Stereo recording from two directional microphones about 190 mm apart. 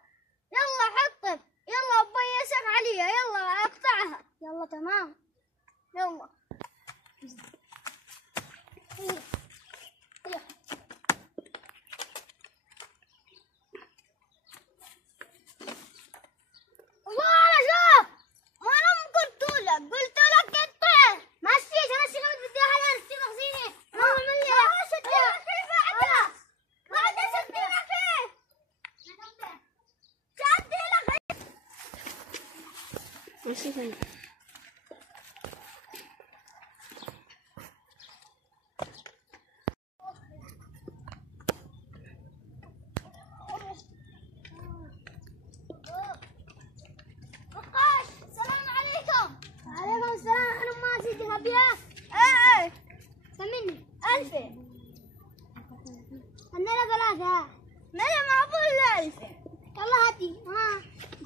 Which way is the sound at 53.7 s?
20° left (ahead or behind).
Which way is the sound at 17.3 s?
5° left (ahead or behind).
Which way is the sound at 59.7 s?
20° left (ahead or behind).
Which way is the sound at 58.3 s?
Centre (ahead or behind).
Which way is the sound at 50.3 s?
10° left (ahead or behind).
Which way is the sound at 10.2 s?
15° left (ahead or behind).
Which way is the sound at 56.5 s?
20° left (ahead or behind).